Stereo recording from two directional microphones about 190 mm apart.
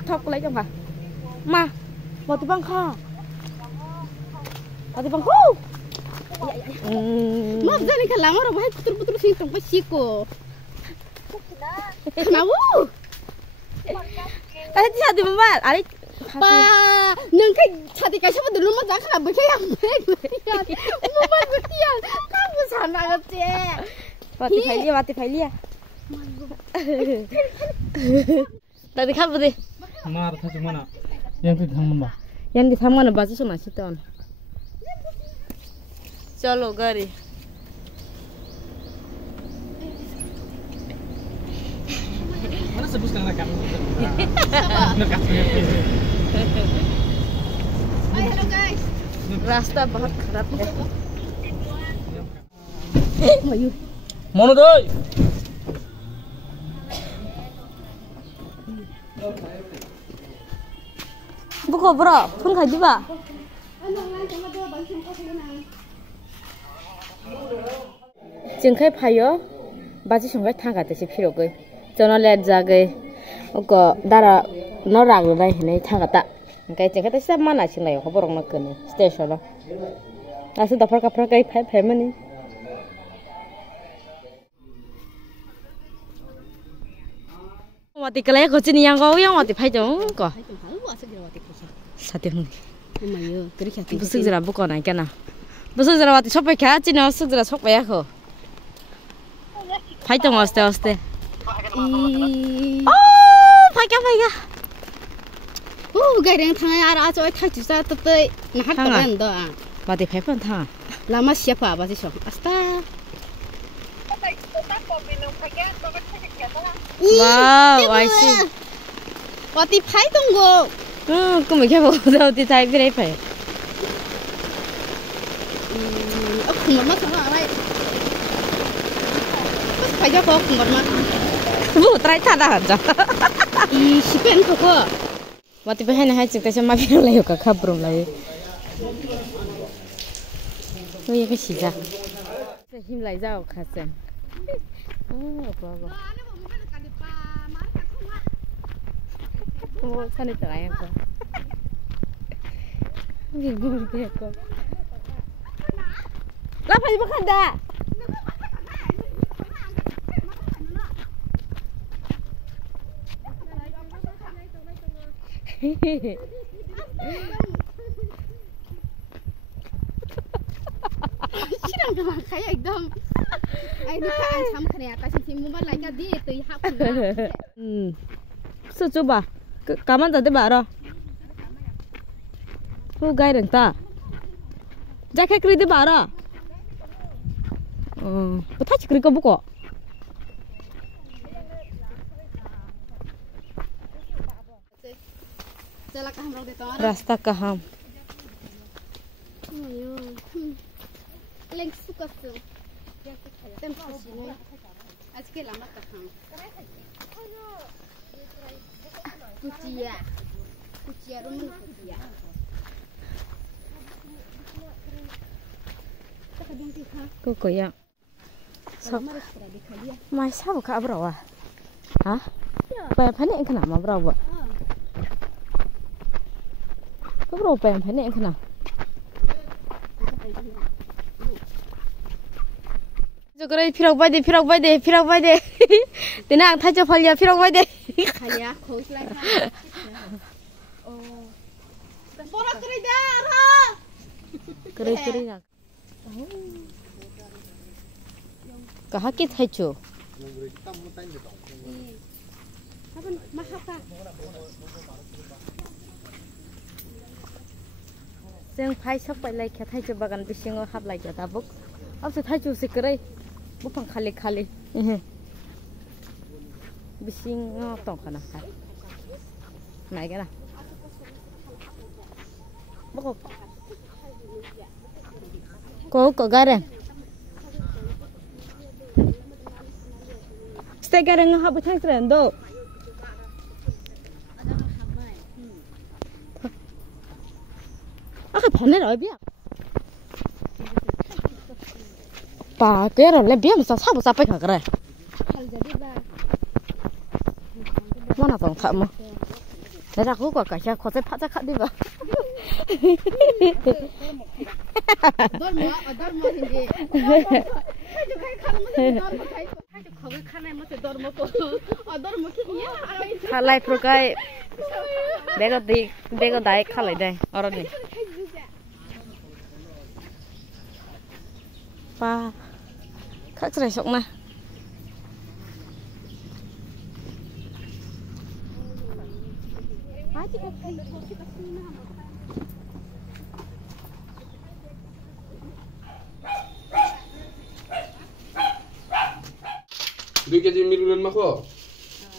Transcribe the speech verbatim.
thọc lấy trong cả mà vào từ băng kho vào từ băng kho mau jadi kalau mau rumah putur-putur sing tempat siko kenapa tadi jadi mbak ari pa neng kai jadi kai siapa dulu mau jangan kenapa kai yang baik mau buat betian kamu sana aja mati Failia mati Failia tadi kamu deh mana tadi mana yang di taman bah yang di taman bah itu nasi tuan चलो गाड़ी mana sebut sekarang kamu hello guys रास्ता बहुत खराब है मयूर mono दoi buka bro phun khai diba जोंखाय फायो बाजि संगाय थांगातेसे फिरगै जनो late जागै ओको Dara न रागनाय हनै थांगाता ओंखाय जोंखाय तसा माना सिंलाय खबरंन कने स्टेशन आसु दफर कफर कै फाय फायमनि वाति कलाय खचिनि यांगौ yang वाति फायजौ को साथे हनै मायो करि खाति बुसुग जरा बुकनाय केना बुसुग जरा वाति सबै खा चिनो सुग जरा सबायाखौ फाइ दङ आस्ते आस्ते oh फाइगा फाइगा oh गायरें थांनाय आरो आजै थांथिसा ततै नाहा थांगोन द बादि फाइफोन थाङा लामा सियाफा बादि सं आस्ता वाव आई सी बादि फाइ दंगो 응 그럼 이게 뭐다 어디 다 비례 फाइ 어 그만 थाङा आलाय फाइजा को खुंगरमा बु ट्राइ थादा हजा इ सिपेन को वाति पे हैन हाय चिकते मा बिरो लायो का खब्रुम लायो ओइ के सिजा से हिम लाइ जाओ खासेन ओ बाबा ओ साने तराय को गे गुर के को ला phi बखंदा hehehe silang ka kaya ekdom ai ni ka sam khane ka sin mu ba lai ka di tui ha ku hm su chu ba kaman da de ba ro hu gai rang ta ja kha kri de ba ro ờ có thách kri ko bu ko रास्ता कहाँ Kukuya. So, mai sao ka bro à? Hả? Bèm phải nè cái nào mà bro vậy? Cái bro bèm phải nè cái nào? Cho cái này phiêu bay đi, phiêu bay đi, phiêu bay đi. Thế nào thay cho phải phiêu bay đi. Phải khối lại. Oh. Bora cái đó ha. Cái cái này. Kah kit hai chu. Seng phai sok pai lai khat hai chu bagan bisingo hab lai jata buk. Ab se thai chu sikrai. Bupang khali khali. Bisingo tong khana khai. Mai cái nào. Buk. Ko ko garen. Stay garang ha butang trendo. Aka phone rồi biết. Bà cái rồi lên biết mà sao sao mà sao phải khởi cái này. Nó là tổng thợ mà. Đấy là cứ quả cả cha khó sẽ phát ra khát đi vào. Khá lại pro cái bé có đi bé có đáy khá lại đây ở đây này ba khác rồi sống này Dua kg miluan mako.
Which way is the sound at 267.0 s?
10° left (ahead or behind).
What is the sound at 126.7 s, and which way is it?
Speech, 55° left (ahead or behind).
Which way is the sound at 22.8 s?
15° left (ahead or behind).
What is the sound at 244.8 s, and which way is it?
Speech, 15° right (ahead or behind).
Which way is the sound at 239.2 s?
5° left (ahead or behind).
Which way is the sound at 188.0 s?
35° left (ahead or behind).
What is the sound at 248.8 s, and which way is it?
Speech, 15° left (ahead or behind).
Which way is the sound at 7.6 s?
35° left (ahead or behind).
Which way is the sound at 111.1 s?
55° left (ahead or behind).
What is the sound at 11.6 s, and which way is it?
Speech, 20° left (ahead or behind).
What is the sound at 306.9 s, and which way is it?
Speech, 30° left (ahead or behind).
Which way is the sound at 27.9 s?
20° right (ahead or behind).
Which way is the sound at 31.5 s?
35° left (ahead or behind).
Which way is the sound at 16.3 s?
25° left (ahead or behind).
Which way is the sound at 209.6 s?
10° right (ahead or behind).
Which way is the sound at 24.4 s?
15° left (ahead or behind).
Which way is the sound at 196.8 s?
10° left (ahead or behind).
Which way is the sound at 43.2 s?
5° right (ahead or behind).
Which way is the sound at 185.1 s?
25° left (ahead or behind).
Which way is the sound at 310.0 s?
15° right (ahead or behind).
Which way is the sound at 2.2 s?
5° right (ahead or behind).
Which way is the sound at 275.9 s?
15° right (ahead or behind).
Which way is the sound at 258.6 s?
5° left (ahead or behind).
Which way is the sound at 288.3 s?
35° right (ahead or behind).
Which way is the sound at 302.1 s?
20° left (ahead or behind).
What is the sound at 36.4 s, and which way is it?
Speech, 5° right (ahead or behind).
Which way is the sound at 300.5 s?
10° left (ahead or behind).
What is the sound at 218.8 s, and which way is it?
Speech, 10° left (ahead or behind).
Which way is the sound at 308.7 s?
30° left (ahead or behind).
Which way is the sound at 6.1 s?
15° left (ahead or behind).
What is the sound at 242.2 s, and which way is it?
Children playing, 35° right (ahead or behind).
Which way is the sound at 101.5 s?
35° left (ahead or behind).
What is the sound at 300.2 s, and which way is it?
Speech, 10° right (ahead or behind).